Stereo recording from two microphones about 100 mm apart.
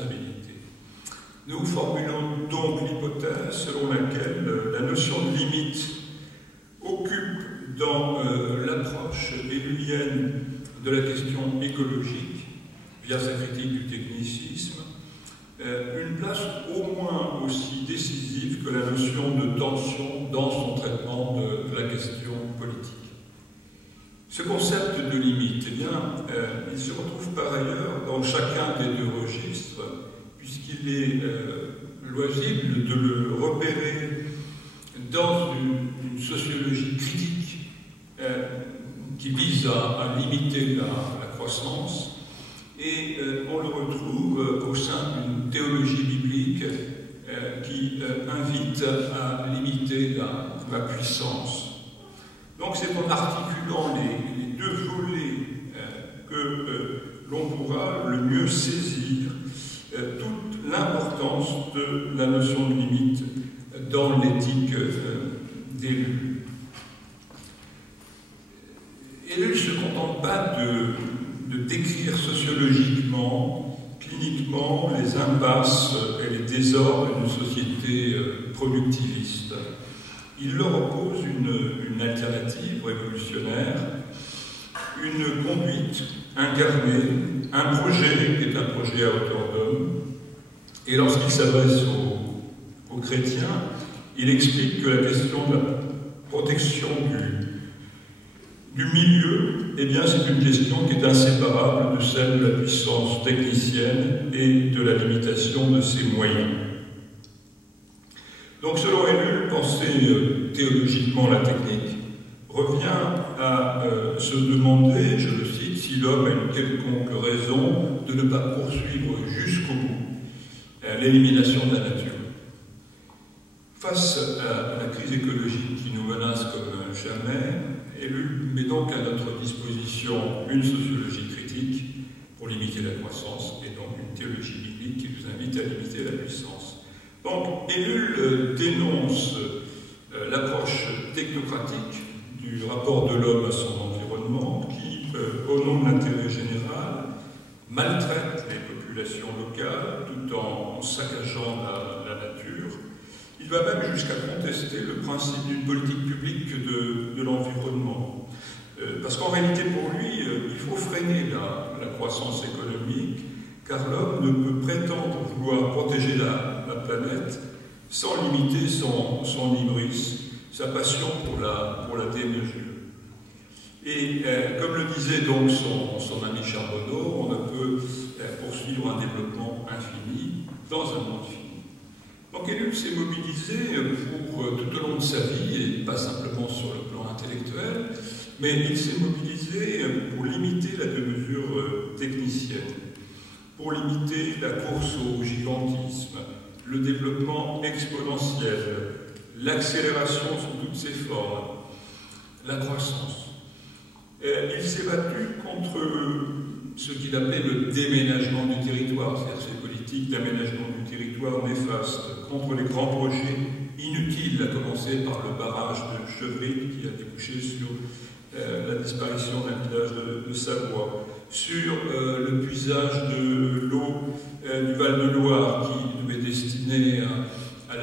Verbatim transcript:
responsabilité. Nous formulons donc l'hypothèse selon laquelle la notion de limite occupe dans euh, l'approche élulienne de la question écologique, via sa critique du technicisme, euh, une place au moins aussi décisive que la notion de tension dans son traitement de, de la question politique. Ce concept de limite, eh bien, euh, il se retrouve par ailleurs dans chacun des deux registres, puisqu'il est euh, loisible de le repérer dans une, une sociologie critique euh, qui vise à, à limiter la, la croissance, et euh, on le retrouve euh, au sein d'une théologie biblique euh, qui euh, invite à limiter la, la puissance. Donc c'est en articulant les, les deux volets euh, que euh, l'on pourra le mieux saisir euh, toute l'importance de la notion de limite dans l'éthique euh, d'Ellul. Ellul ne se contente pas de, de décrire sociologiquement, cliniquement, les impasses et les désordres d'une société euh, productiviste. Il leur oppose une, une alternative révolutionnaire, une conduite incarnée, un projet qui est un projet à hauteur d'homme. Et lorsqu'il s'adresse aux, aux chrétiens, il explique que la question de la protection du, du milieu, eh bien, c'est une question qui est inséparable de celle de la puissance technicienne et de la limitation de ses moyens. Donc, selon Ellul, penser euh, théologiquement la technique revient à euh, se demander, je le cite, si l'homme a une quelconque raison de ne pas poursuivre jusqu'au bout euh, l'élimination de la nature. Face à la crise écologique qui nous menace comme jamais, Ellul met donc à notre disposition une sociologie critique pour limiter la croissance et donc une théologie biblique qui nous invite à limiter la puissance. Donc, Ellul dénonce euh, l'approche technocratique du rapport de l'homme à son environnement qui, euh, au nom de l'intérêt général, maltraite les populations locales tout en saccageant la, la nature. Il va même jusqu'à contester le principe d'une politique publique de, de l'environnement. Euh, parce qu'en réalité, pour lui, euh, il faut freiner la, la croissance économique, car l'homme ne peut prétendre vouloir protéger la, la planète sans limiter son, son hybris, sa passion pour la, pour la démesure. Et euh, comme le disait donc son, son ami Charbonneau, on ne peut euh, poursuivre un développement infini dans un monde fini. Donc Ellul s'est mobilisé pour, euh, tout au long de sa vie, et pas simplement sur le plan intellectuel, mais il s'est mobilisé pour limiter la démesure euh, technicienne, pour limiter la course au gigantisme, le développement exponentiel, l'accélération sous toutes ses formes, la croissance. Et il s'est battu contre ce qu'il appelait le déménagement du territoire, c'est-à-dire ces politiques d'aménagement du territoire néfastes, contre les grands projets inutiles, à commencer par le barrage de Chevrille qui a débouché sur euh, la disparition d'un village de, de Savoie, sur euh, le puisage de l'eau euh, du Val-de-Loire qui nous est destiné à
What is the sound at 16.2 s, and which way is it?
A man's voice, 25° right (ahead or behind).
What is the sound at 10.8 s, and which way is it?
A man's voice, 25° right (ahead or behind).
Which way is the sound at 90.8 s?
25° right (ahead or behind).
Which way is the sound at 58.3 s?
25° right (ahead or behind).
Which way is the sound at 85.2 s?
25° right (ahead or behind).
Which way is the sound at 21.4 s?
25° right (ahead or behind).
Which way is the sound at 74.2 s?
25° right (ahead or behind).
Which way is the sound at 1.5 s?
25° right (ahead or behind).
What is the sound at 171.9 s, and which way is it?
A man's voice, 25° right (ahead or behind).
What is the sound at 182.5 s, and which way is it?
A man's voice, 25° right (ahead or behind).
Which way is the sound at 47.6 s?
25° right (ahead or behind).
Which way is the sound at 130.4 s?
25° right (ahead or behind).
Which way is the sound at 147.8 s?
25° right (ahead or behind).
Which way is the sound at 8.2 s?
25° right (ahead or behind).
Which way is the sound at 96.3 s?
25° right (ahead or behind).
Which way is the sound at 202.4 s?
25° right (ahead or behind).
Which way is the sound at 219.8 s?
25° right (ahead or behind).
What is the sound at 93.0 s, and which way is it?
A man's voice, 25° right (ahead or behind).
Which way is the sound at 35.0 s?
25° right (ahead or behind).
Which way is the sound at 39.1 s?
25° right (ahead or behind).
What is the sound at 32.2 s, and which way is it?
A man's voice, 25° right (ahead or behind).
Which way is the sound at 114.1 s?
25° right (ahead or behind).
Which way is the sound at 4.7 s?
25° right (ahead or behind).